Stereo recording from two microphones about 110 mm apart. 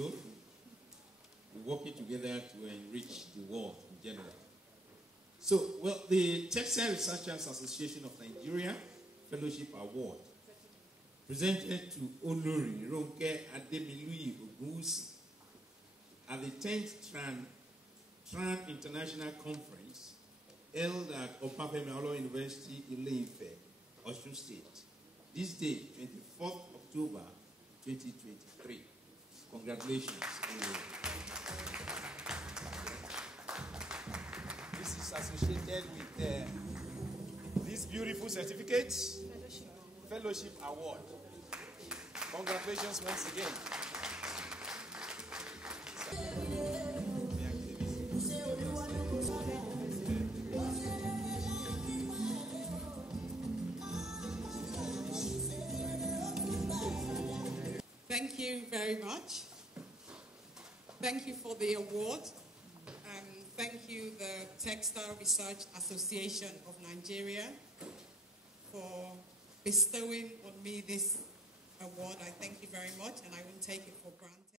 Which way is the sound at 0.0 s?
5° right (ahead or behind).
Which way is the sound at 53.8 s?
5° right (ahead or behind).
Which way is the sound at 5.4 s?
5° right (ahead or behind).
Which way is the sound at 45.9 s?
5° right (ahead or behind).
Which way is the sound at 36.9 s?
30° right (ahead or behind).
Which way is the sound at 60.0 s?
10° right (ahead or behind).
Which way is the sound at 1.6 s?
5° right (ahead or behind).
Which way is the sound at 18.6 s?
5° right (ahead or behind).